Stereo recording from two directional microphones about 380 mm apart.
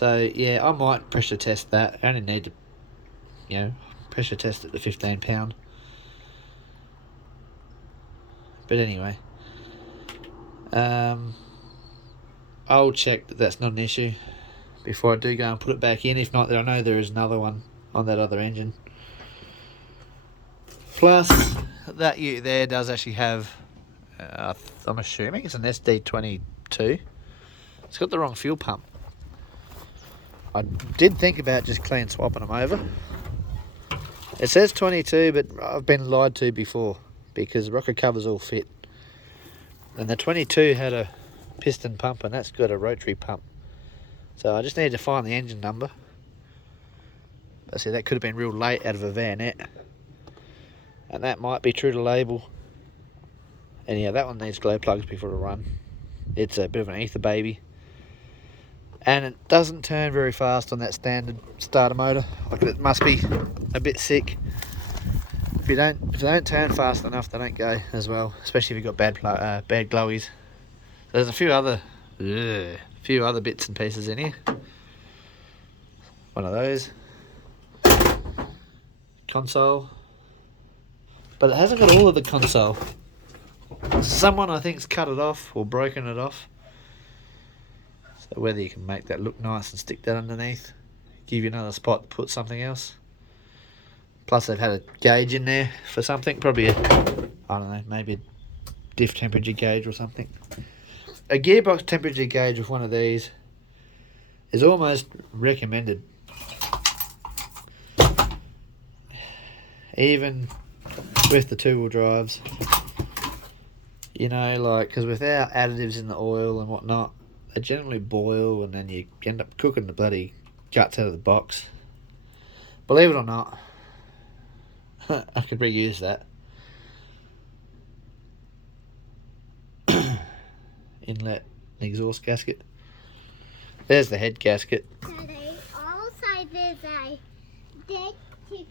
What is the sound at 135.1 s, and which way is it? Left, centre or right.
A woman's voice, centre.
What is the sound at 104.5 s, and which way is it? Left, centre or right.
Speech, right.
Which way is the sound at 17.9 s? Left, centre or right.
Centre.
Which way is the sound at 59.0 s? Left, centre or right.
Centre.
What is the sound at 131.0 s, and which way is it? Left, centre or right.
Speech, centre.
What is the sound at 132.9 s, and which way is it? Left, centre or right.
Vehicle, centre.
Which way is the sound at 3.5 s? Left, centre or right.
Centre.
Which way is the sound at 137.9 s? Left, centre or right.
Centre.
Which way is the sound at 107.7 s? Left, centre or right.
Centre.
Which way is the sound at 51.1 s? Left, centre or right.
Centre.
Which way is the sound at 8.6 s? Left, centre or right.
Centre.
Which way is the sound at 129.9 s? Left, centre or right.
Centre.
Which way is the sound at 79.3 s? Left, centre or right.
Centre.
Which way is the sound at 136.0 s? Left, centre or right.
Left.